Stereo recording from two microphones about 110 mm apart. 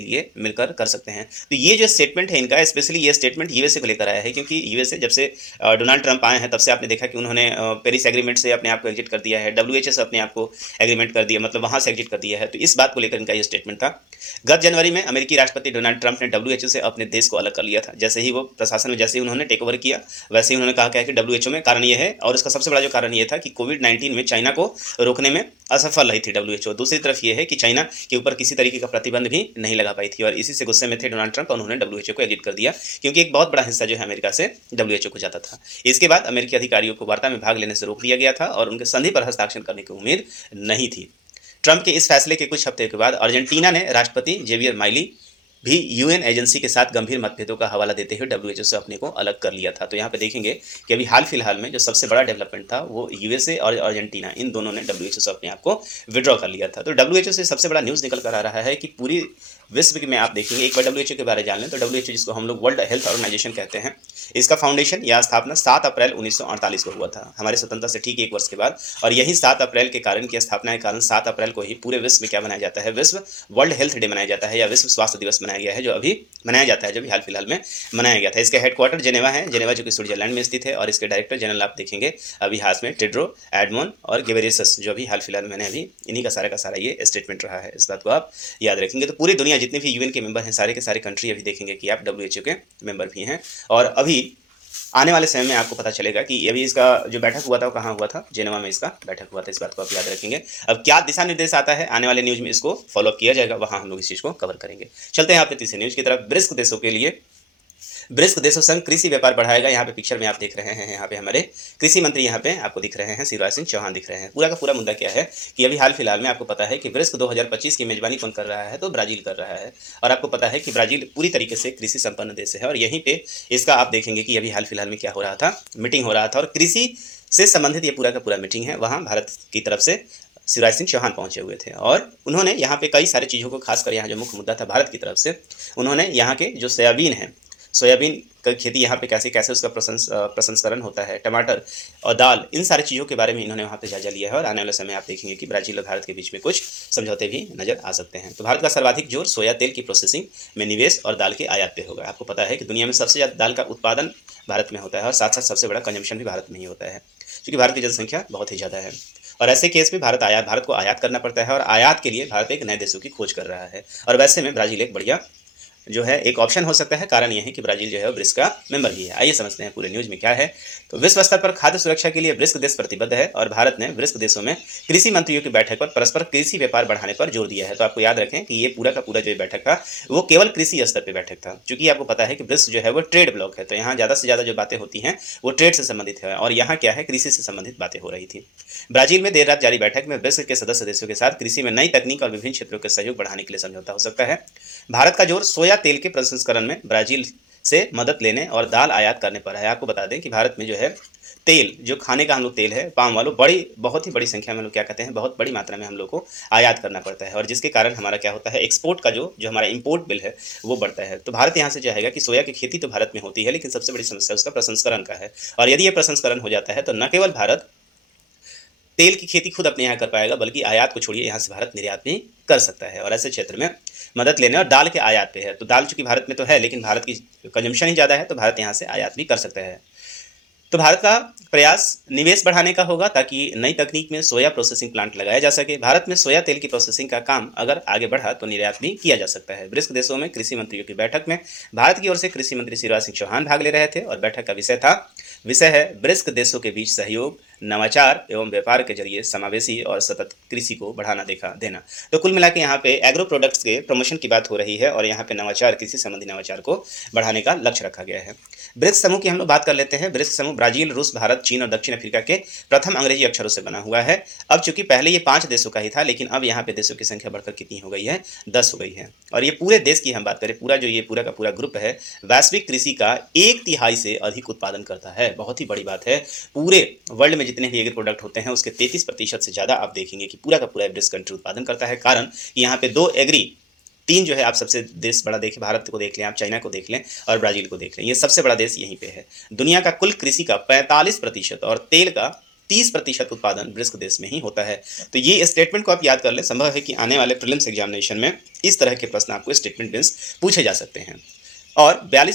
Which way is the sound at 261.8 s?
25° left (ahead or behind).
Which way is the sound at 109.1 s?
25° left (ahead or behind).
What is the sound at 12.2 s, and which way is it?
Speech, 65° left (ahead or behind).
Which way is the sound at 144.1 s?
40° left (ahead or behind).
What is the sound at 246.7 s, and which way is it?
Speech, 50° left (ahead or behind).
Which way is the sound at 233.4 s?
55° left (ahead or behind).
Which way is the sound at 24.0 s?
65° left (ahead or behind).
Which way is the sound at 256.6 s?
50° left (ahead or behind).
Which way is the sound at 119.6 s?
25° left (ahead or behind).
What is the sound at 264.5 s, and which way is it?
Speech, 10° right (ahead or behind).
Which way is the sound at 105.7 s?
55° left (ahead or behind).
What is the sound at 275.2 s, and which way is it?
Speech, 35° left (ahead or behind).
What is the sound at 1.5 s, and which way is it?
Speech, 70° left (ahead or behind).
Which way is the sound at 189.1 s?
30° left (ahead or behind).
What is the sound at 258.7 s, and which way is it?
Speech, 25° left (ahead or behind).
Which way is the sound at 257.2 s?
35° left (ahead or behind).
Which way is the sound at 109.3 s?
35° left (ahead or behind).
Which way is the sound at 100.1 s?
50° left (ahead or behind).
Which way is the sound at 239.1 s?
25° left (ahead or behind).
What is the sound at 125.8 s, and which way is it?
Speech, 35° left (ahead or behind).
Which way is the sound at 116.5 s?
50° left (ahead or behind).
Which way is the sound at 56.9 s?
30° left (ahead or behind).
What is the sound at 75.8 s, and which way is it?
A man's voice, 25° left (ahead or behind).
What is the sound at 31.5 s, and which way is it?
Speech, 60° left (ahead or behind).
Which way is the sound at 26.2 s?
65° left (ahead or behind).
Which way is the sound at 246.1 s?
65° left (ahead or behind).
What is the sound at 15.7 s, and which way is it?
A man's voice, 50° left (ahead or behind).